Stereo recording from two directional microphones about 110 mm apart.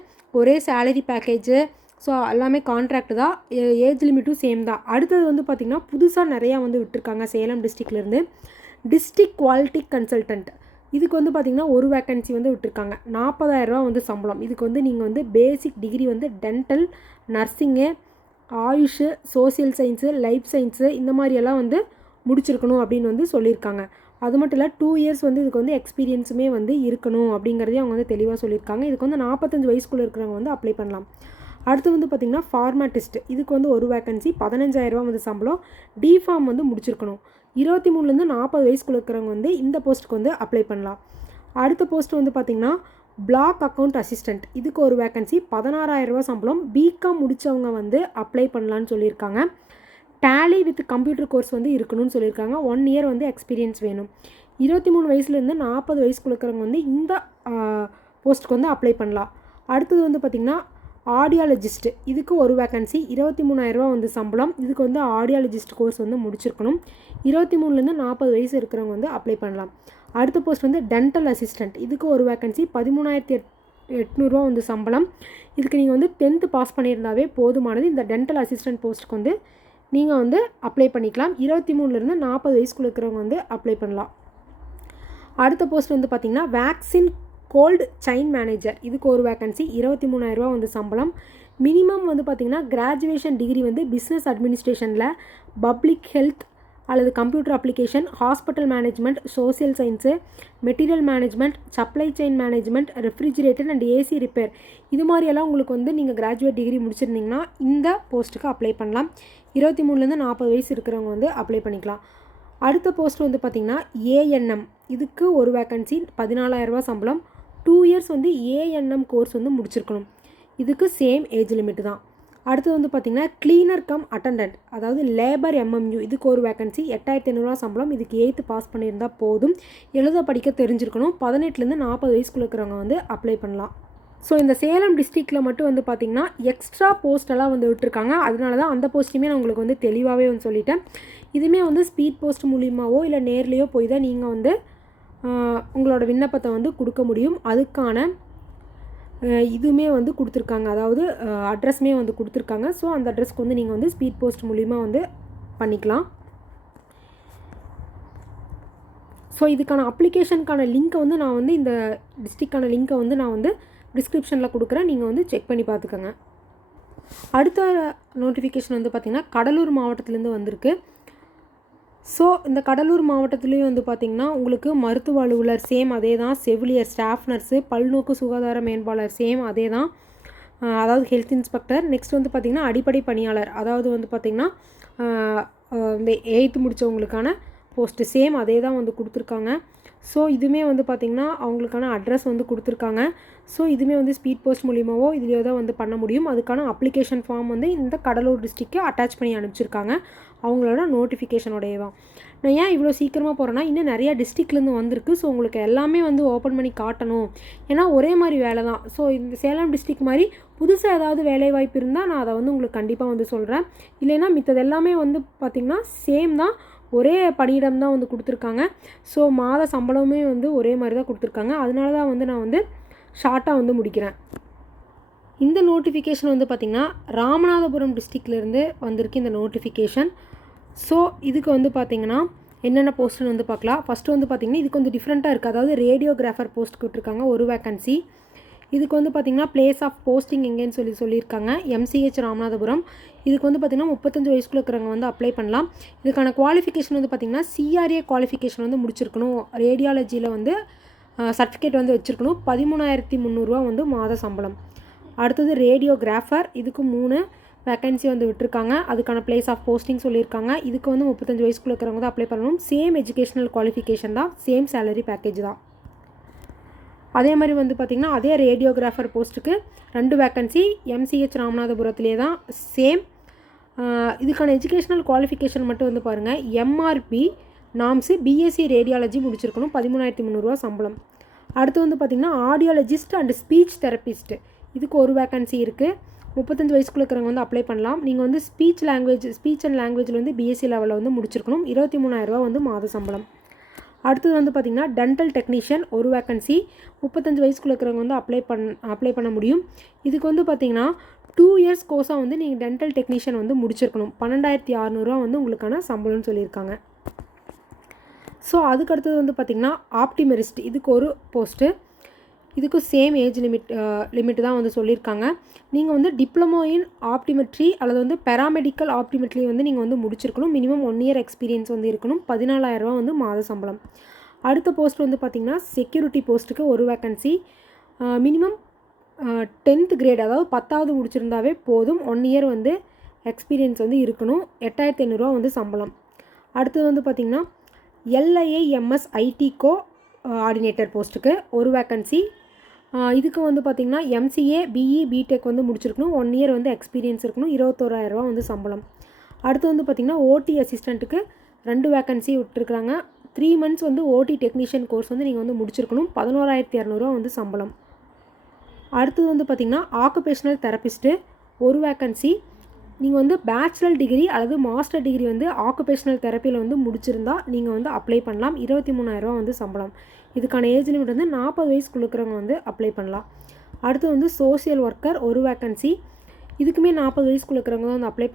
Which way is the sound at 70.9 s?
30° right (ahead or behind).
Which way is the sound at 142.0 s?
20° right (ahead or behind).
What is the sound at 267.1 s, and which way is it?
A woman's voice, 20° right (ahead or behind).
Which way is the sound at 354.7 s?
10° right (ahead or behind).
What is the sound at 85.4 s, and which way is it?
Speech, 25° right (ahead or behind).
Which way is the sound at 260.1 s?
10° right (ahead or behind).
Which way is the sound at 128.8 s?
5° right (ahead or behind).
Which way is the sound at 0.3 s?
5° right (ahead or behind).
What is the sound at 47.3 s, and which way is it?
A woman's voice, 20° right (ahead or behind).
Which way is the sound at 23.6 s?
20° right (ahead or behind).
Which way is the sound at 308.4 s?
25° right (ahead or behind).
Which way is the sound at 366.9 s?
30° right (ahead or behind).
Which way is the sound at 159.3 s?
15° right (ahead or behind).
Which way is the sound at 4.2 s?
15° right (ahead or behind).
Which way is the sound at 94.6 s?
15° right (ahead or behind).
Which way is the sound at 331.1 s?
15° right (ahead or behind).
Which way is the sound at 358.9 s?
25° right (ahead or behind).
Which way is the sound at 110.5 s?
15° right (ahead or behind).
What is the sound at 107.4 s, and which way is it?
Speech, 5° left (ahead or behind).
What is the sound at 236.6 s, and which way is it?
Speech, 15° right (ahead or behind).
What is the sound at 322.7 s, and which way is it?
A woman's voice, 20° right (ahead or behind).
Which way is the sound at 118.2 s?
15° right (ahead or behind).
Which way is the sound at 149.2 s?
25° right (ahead or behind).